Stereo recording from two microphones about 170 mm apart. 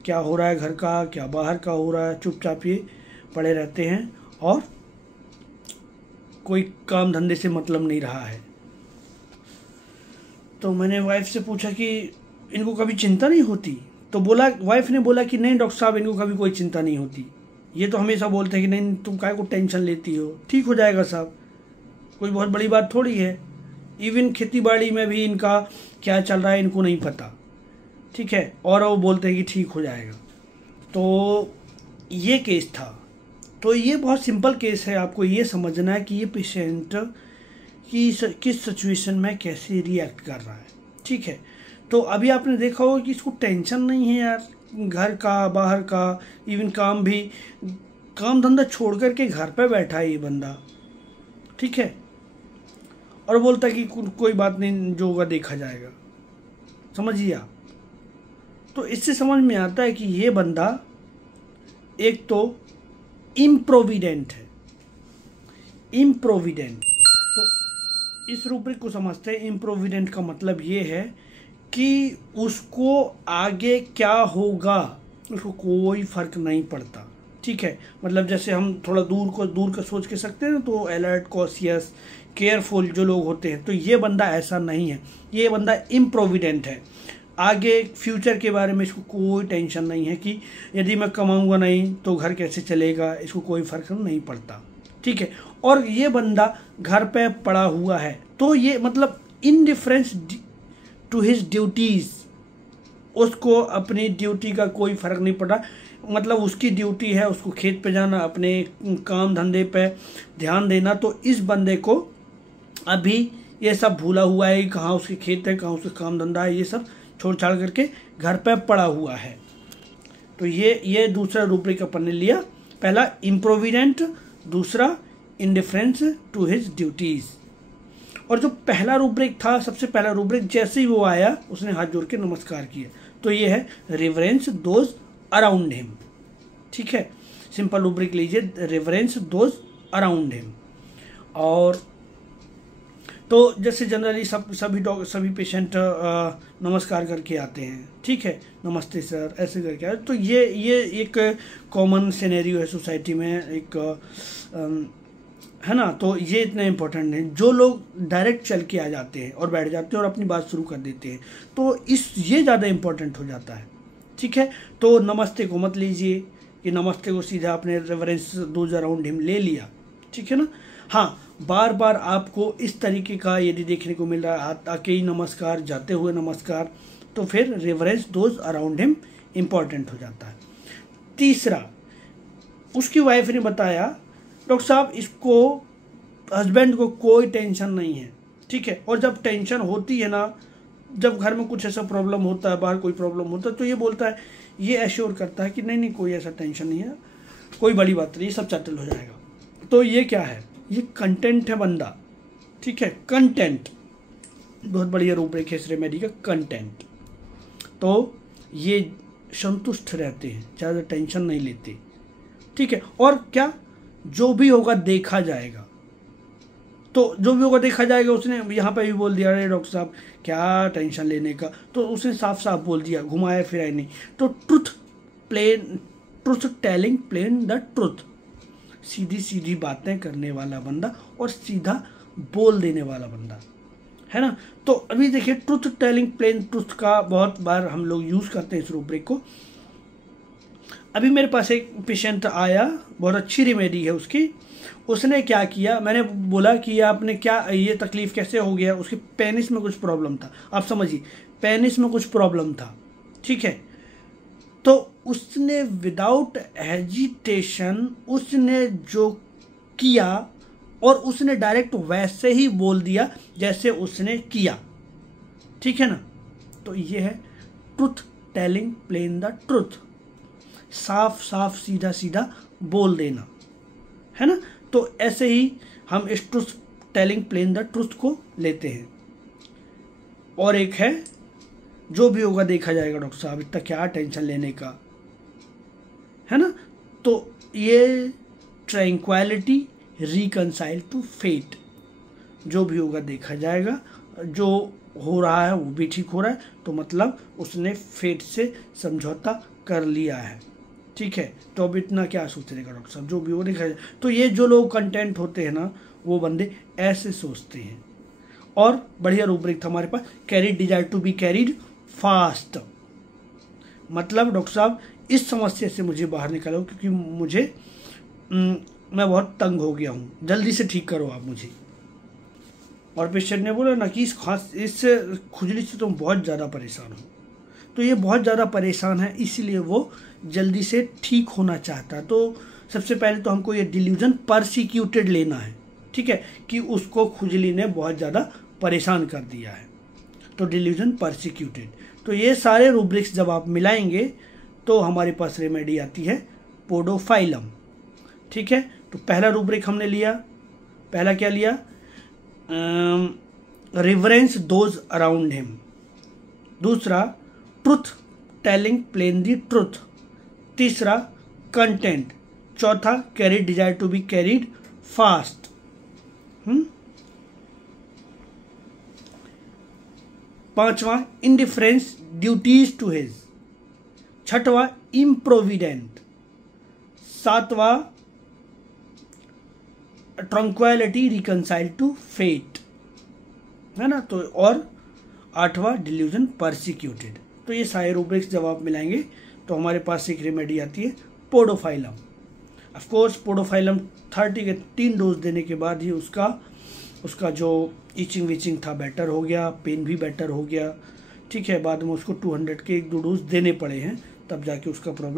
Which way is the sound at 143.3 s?
10° left (ahead or behind).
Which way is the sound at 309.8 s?
5° left (ahead or behind).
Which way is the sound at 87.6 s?
5° left (ahead or behind).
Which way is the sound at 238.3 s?
5° left (ahead or behind).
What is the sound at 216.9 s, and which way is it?
Speech, 5° left (ahead or behind).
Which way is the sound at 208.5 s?
5° left (ahead or behind).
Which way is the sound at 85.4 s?
5° left (ahead or behind).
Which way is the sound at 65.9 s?
10° left (ahead or behind).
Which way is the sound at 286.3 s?
5° left (ahead or behind).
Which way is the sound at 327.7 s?
5° left (ahead or behind).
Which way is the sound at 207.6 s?
5° left (ahead or behind).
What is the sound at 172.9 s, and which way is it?
Speech, 35° right (ahead or behind).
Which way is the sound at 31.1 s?
5° left (ahead or behind).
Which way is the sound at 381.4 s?
5° left (ahead or behind).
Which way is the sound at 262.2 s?
5° left (ahead or behind).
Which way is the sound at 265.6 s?
5° left (ahead or behind).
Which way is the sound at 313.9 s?
5° left (ahead or behind).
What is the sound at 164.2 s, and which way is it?
Speech, 10° left (ahead or behind).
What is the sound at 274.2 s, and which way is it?
A woman's voice, 5° left (ahead or behind).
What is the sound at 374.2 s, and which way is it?
Speech, 5° left (ahead or behind).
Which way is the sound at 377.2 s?
5° left (ahead or behind).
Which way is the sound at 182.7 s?
10° left (ahead or behind).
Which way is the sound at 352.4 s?
5° left (ahead or behind).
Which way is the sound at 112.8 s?
5° left (ahead or behind).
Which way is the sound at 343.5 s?
5° left (ahead or behind).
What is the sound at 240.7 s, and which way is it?
Speech, 5° left (ahead or behind).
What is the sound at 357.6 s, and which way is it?
Speech, 5° left (ahead or behind).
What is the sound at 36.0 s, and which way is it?
Speech, 40° right (ahead or behind).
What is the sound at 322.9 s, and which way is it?
Speech, 10° left (ahead or behind).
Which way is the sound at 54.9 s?
5° left (ahead or behind).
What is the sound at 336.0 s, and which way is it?
Speech, 10° left (ahead or behind).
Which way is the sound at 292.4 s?
5° left (ahead or behind).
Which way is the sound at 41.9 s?
5° left (ahead or behind).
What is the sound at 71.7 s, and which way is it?
A child's voice, 5° left (ahead or behind).